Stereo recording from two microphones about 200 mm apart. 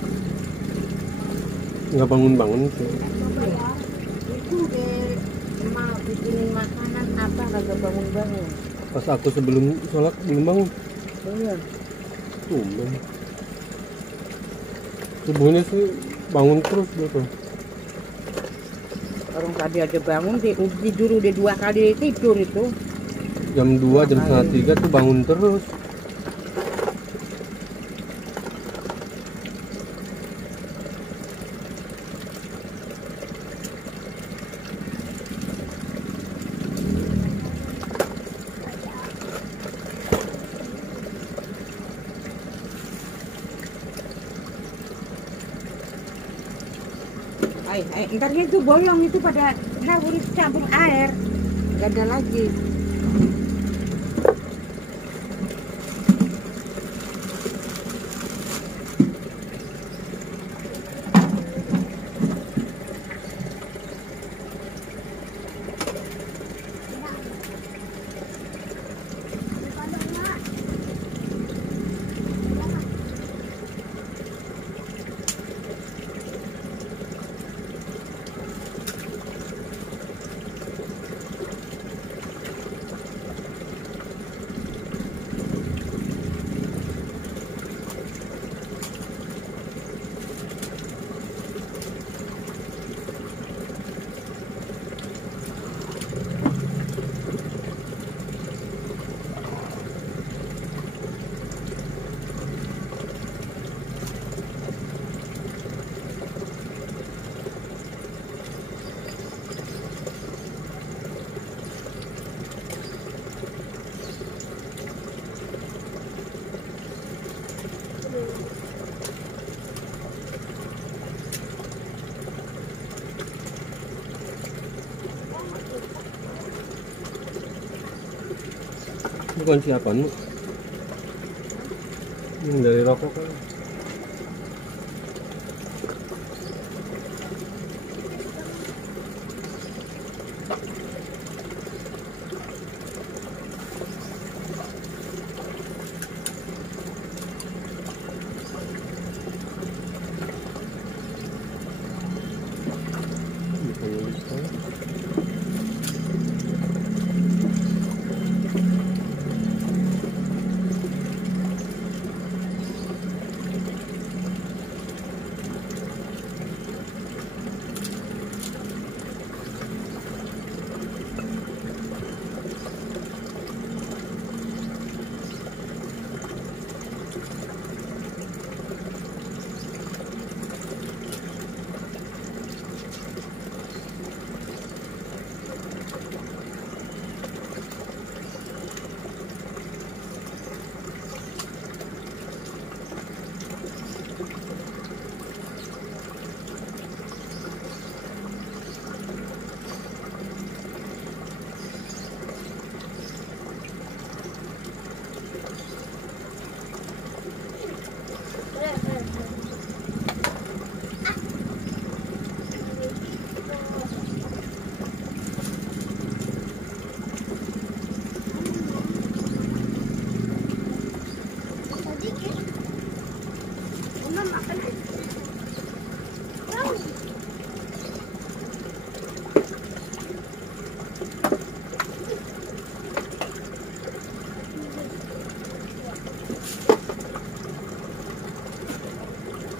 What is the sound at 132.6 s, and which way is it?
Speech, 35° left (ahead or behind).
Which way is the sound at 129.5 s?
30° left (ahead or behind).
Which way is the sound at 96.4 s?
35° left (ahead or behind).